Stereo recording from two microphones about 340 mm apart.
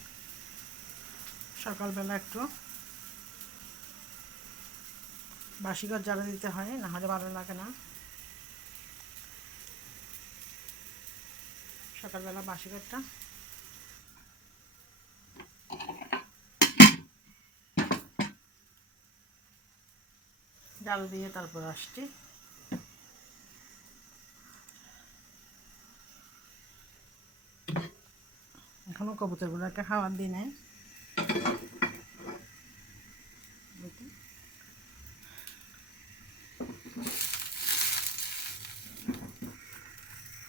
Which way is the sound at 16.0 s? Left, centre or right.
Left.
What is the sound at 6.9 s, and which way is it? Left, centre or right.
Speech, right.